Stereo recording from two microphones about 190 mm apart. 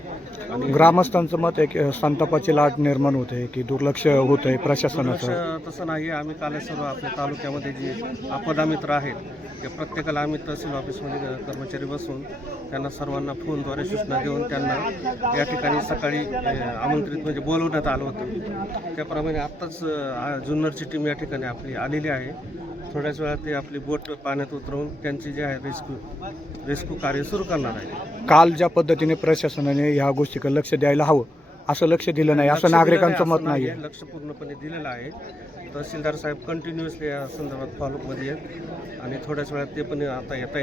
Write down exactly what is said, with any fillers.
ग्रामस्थांचं मत आहे की संतापाची लाट निर्माण होते की दुर्लक्ष होत आहे प्रशासनाचं? तसं नाही. आम्ही काल सर्व आपल्या तालुक्यामध्ये जे आपदा मित्र आहेत ते प्रत्येकाला आम्ही तहसील ऑफिसमध्ये कर्मचारी बसून त्यांना सर्वांना फोनद्वारे सूचना देऊन त्यांना या ठिकाणी सकाळी आमंत्रित म्हणजे बोलवण्यात आलं होतं. त्याप्रमाणे आत्ताच जुन्नरची टीम या ठिकाणी आपली आलेली आहे. थोड्याच वेळात ते आपली बोट पाण्यात उतरवून त्यांची जे आहे रेस्क्यू रेस्क्यू कार्य सुरू करणार आहे. काल ज्या पद्धतीने प्रशासनाने ह्या गोष्टीकडे लक्ष द्यायला हवं असं लक्ष दिलं नाही असं नागरिकांचं मत नाही आहे. लक्ष पूर्णपणे दिलेलं आहे. तहसीलदार साहेब कंटिन्युअसली या संदर्भात फॉलोअपमध्ये आहेत आणि थोड्याच वेळात ते पण आता येत आहेत.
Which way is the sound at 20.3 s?
5° left (ahead or behind).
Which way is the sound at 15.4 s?
50° right (ahead or behind).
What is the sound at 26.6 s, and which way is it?
A man's voice, 10° left (ahead or behind).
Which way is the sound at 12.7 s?
5° left (ahead or behind).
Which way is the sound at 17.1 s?
5° left (ahead or behind).